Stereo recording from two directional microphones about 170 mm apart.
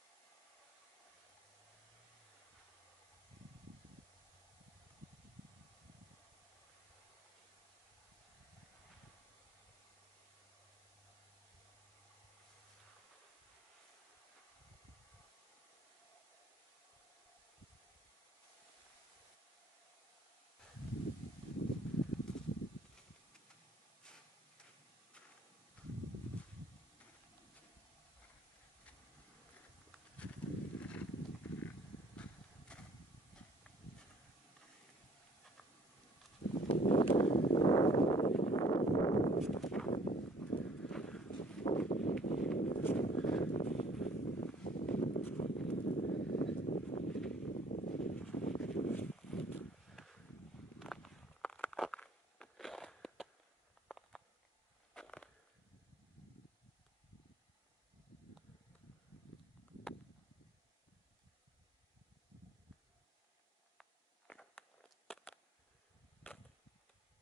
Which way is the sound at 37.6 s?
25° left (ahead or behind).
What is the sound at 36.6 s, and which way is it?
Clip-clop, 40° left (ahead or behind).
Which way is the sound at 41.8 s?
40° left (ahead or behind).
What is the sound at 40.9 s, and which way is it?
Vehicle, 5° left (ahead or behind).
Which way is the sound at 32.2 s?
5° left (ahead or behind).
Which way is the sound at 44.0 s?
55° left (ahead or behind).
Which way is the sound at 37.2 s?
35° left (ahead or behind).